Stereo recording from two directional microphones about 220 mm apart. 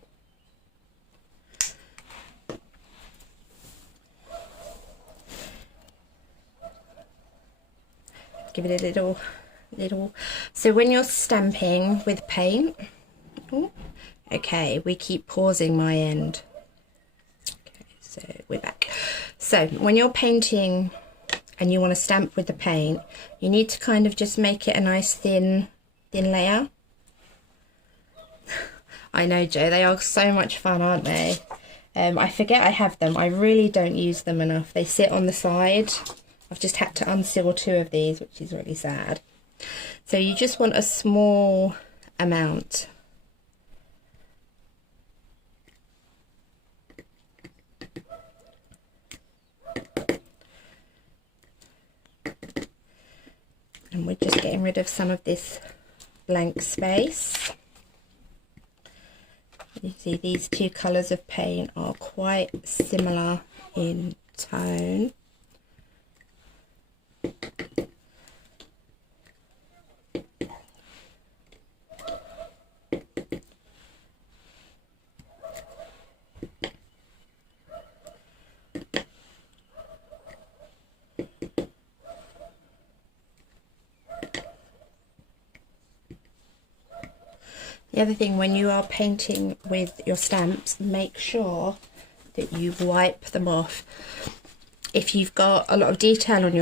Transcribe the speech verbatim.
Give it a little, little. So when you're stamping with paint, ooh, okay, we keep pausing my end. Okay, so we're back. So when you're painting and you want to stamp with the paint, you need to kind of just make it a nice thin, thin layer. I know, Jo, they are so much fun, aren't they? Um, I forget I have them. I really don't use them enough. They sit on the side. I've just had to unseal two of these, which is really sad. So you just want a small amount. And we're just getting rid of some of this blank space. You see these two colours of paint are quite similar in tone. The other thing, when you are painting with your stamps, make sure that you wipe them off. If you've got a lot of detail on your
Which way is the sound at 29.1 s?
50° left (ahead or behind).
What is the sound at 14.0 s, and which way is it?
Speech, 40° left (ahead or behind).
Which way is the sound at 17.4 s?
40° left (ahead or behind).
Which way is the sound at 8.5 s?
40° left (ahead or behind).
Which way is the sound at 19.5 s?
45° left (ahead or behind).